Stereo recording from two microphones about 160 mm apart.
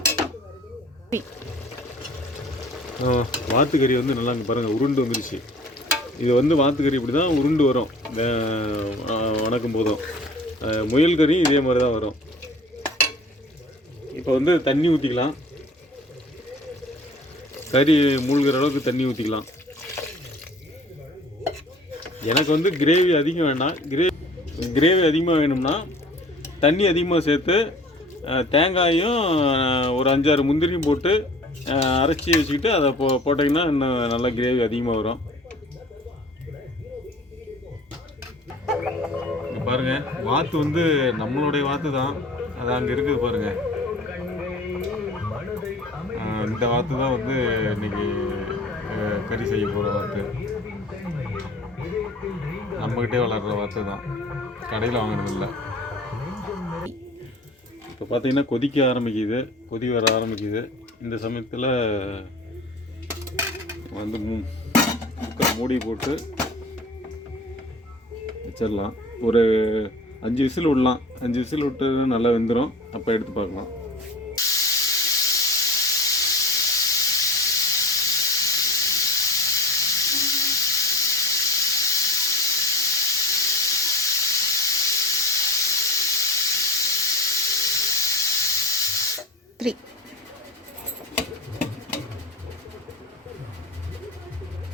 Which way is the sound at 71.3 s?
40° left (ahead or behind).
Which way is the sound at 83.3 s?
20° left (ahead or behind).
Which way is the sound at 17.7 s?
40° left (ahead or behind).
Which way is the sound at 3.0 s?
50° left (ahead or behind).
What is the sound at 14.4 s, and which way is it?
Speech, 30° left (ahead or behind).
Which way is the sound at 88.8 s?
20° left (ahead or behind).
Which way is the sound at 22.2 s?
45° left (ahead or behind).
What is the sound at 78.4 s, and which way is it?
Steam, 20° left (ahead or behind).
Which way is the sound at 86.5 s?
20° left (ahead or behind).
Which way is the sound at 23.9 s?
45° left (ahead or behind).